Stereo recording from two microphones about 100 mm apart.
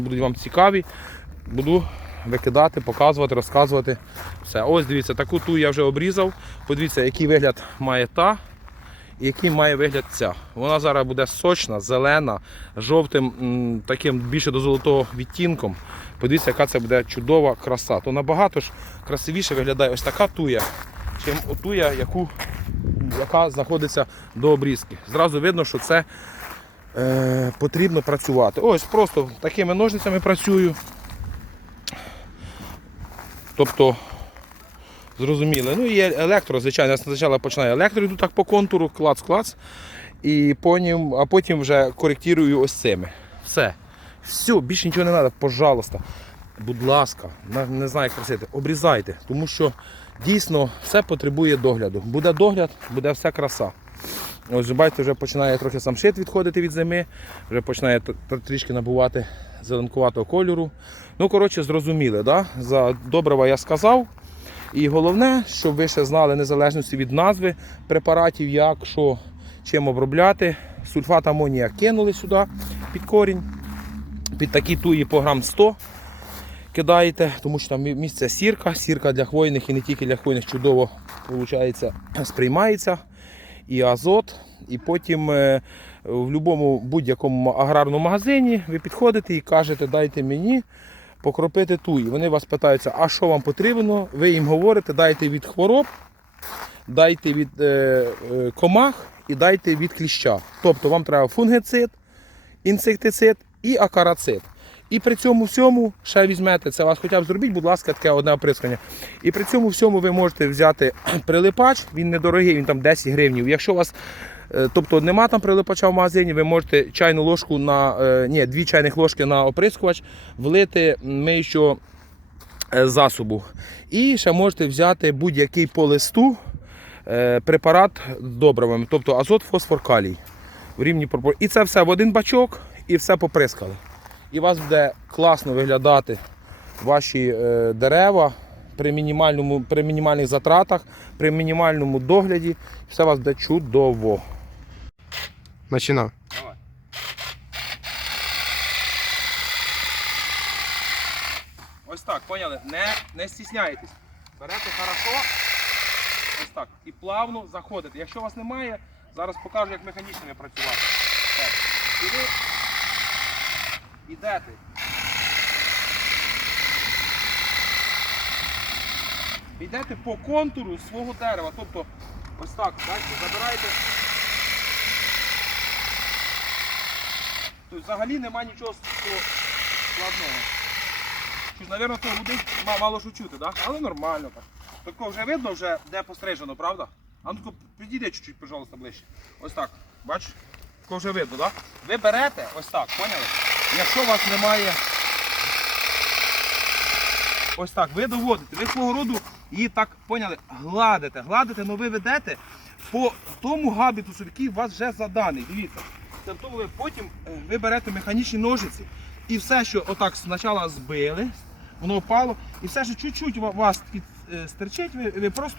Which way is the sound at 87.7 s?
15° right (ahead or behind).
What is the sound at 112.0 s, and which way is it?
Speech, 25° right (ahead or behind).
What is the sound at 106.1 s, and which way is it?
Speech, 60° right (ahead or behind).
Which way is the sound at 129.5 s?
35° right (ahead or behind).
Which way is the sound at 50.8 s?
60° right (ahead or behind).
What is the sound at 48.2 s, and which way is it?
Speech, 25° right (ahead or behind).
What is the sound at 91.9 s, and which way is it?
Speech, 55° right (ahead or behind).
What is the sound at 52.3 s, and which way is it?
Speech, 65° right (ahead or behind).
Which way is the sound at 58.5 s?
50° right (ahead or behind).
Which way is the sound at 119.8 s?
90° right.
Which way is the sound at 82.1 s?
40° right (ahead or behind).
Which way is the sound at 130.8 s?
20° right (ahead or behind).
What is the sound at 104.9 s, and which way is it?
Speech, 60° right (ahead or behind).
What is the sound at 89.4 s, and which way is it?
Speech, 50° right (ahead or behind).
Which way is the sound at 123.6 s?
40° right (ahead or behind).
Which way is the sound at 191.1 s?
20° left (ahead or behind).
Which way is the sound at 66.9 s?
20° right (ahead or behind).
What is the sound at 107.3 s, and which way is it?
Speech, 35° right (ahead or behind).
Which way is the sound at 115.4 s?
40° right (ahead or behind).